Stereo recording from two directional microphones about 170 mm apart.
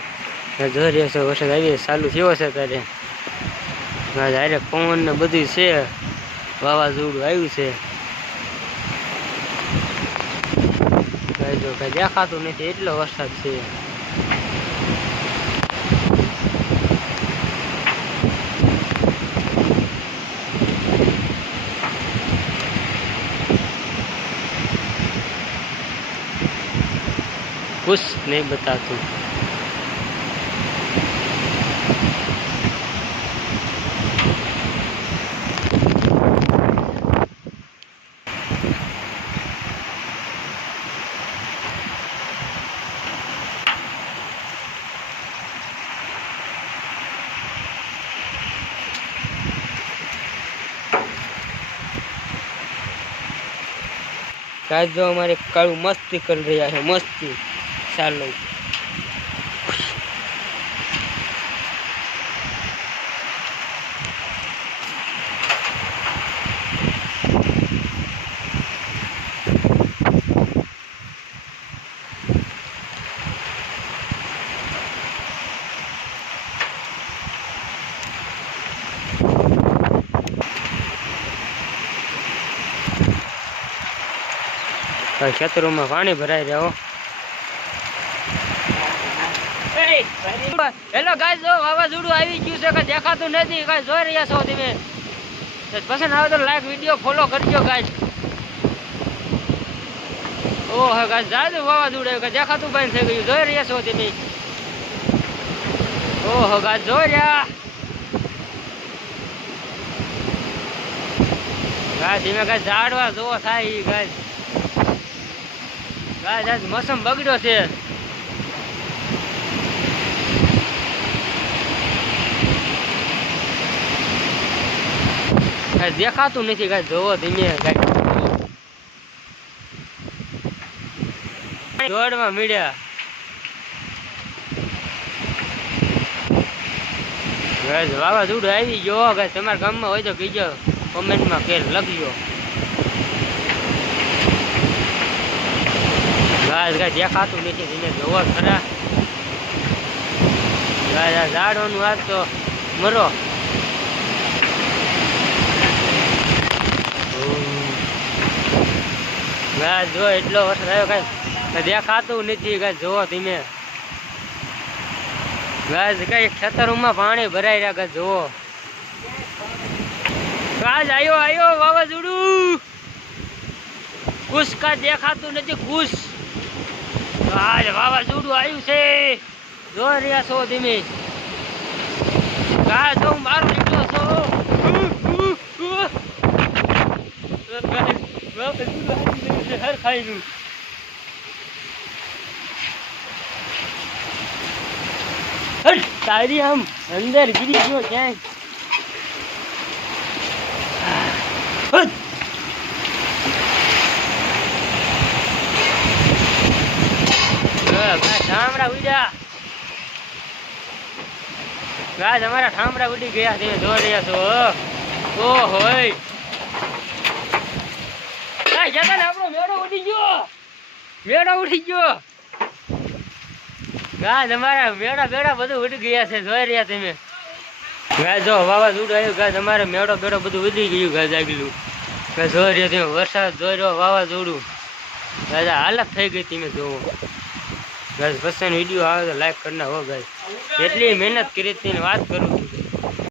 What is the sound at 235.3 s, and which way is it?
Speech, centre (ahead or behind).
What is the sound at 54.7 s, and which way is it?
Speech, centre (ahead or behind).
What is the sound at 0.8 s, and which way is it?
Speech, centre (ahead or behind).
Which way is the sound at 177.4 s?
Centre (ahead or behind).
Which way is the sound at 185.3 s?
5° left (ahead or behind).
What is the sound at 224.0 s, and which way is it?
Speech, centre (ahead or behind).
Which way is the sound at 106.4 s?
5° left (ahead or behind).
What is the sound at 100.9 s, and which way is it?
Speech, centre (ahead or behind).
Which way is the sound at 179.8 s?
15° left (ahead or behind).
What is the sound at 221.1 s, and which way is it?
Speech, 15° left (ahead or behind).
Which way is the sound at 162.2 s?
10° right (ahead or behind).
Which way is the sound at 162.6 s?
Centre (ahead or behind).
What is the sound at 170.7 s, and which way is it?
Speech, centre (ahead or behind).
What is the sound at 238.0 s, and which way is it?
Speech, centre (ahead or behind).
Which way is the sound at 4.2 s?
Centre (ahead or behind).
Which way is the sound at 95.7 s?
Centre (ahead or behind).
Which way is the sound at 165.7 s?
Centre (ahead or behind).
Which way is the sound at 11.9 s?
Centre (ahead or behind).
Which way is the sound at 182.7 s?
Centre (ahead or behind).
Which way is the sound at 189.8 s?
5° right (ahead or behind).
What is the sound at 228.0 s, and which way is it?
Speech, 10° left (ahead or behind).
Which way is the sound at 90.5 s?
5° left (ahead or behind).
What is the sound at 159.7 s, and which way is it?
Speech, centre (ahead or behind).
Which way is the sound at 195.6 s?
Centre (ahead or behind).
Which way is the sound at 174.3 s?
Centre (ahead or behind).